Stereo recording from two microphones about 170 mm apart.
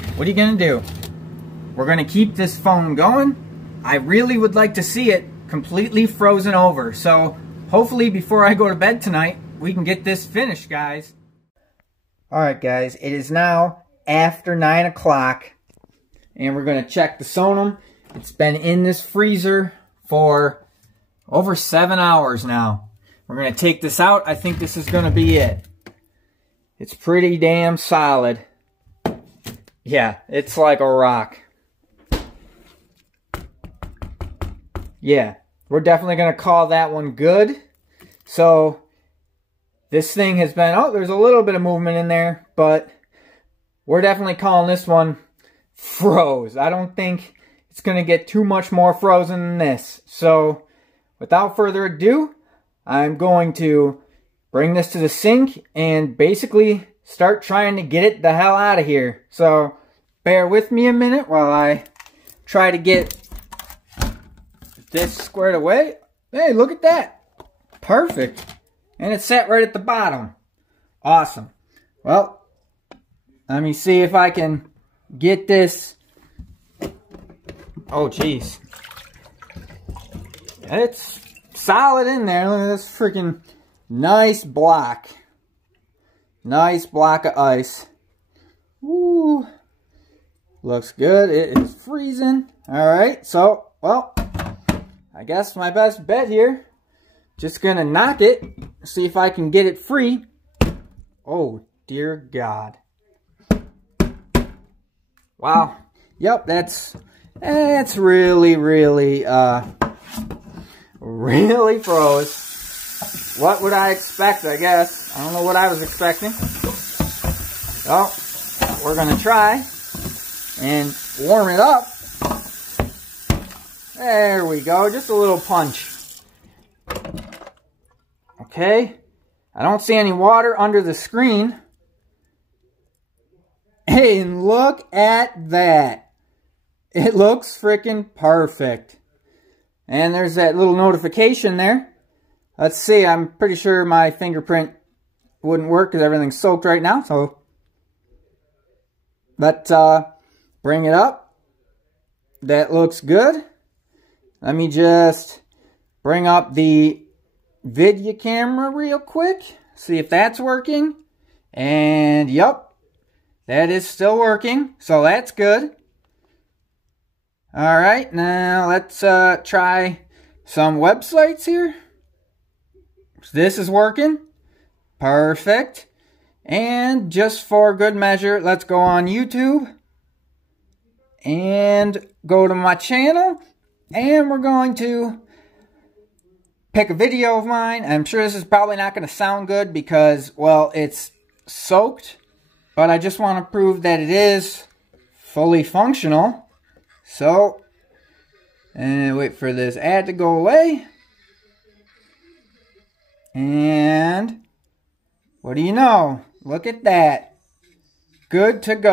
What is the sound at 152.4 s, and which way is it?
Speech, 20° right (ahead or behind).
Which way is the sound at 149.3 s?
20° right (ahead or behind).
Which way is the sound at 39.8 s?
15° right (ahead or behind).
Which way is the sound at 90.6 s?
25° right (ahead or behind).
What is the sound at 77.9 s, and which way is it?
Speech, 5° right (ahead or behind).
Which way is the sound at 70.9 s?
10° right (ahead or behind).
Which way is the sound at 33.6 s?
5° left (ahead or behind).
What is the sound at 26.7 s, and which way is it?
Speech, 10° right (ahead or behind).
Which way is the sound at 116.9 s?
Centre (ahead or behind).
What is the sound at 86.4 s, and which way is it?
Speech, 20° right (ahead or behind).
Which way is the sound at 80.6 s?
10° right (ahead or behind).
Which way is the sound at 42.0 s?
10° right (ahead or behind).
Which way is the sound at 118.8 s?
15° right (ahead or behind).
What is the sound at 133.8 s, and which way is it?
Speech, 20° right (ahead or behind).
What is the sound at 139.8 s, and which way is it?
Speech, 20° right (ahead or behind).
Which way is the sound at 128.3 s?
10° right (ahead or behind).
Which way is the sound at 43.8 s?
10° right (ahead or behind).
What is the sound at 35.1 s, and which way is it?
Speech, 10° right (ahead or behind).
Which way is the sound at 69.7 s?
10° right (ahead or behind).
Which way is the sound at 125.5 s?
Centre (ahead or behind).